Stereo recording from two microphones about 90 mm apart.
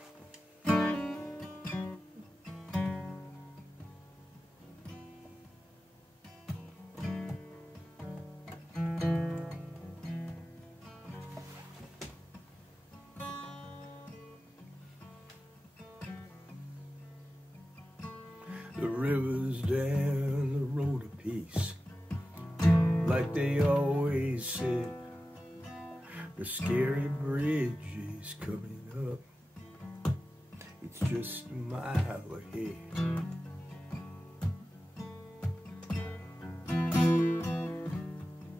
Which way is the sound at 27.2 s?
15° right (ahead or behind).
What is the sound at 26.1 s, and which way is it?
Music, 15° right (ahead or behind).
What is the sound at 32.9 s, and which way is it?
Music, 15° left (ahead or behind).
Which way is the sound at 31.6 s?
10° right (ahead or behind).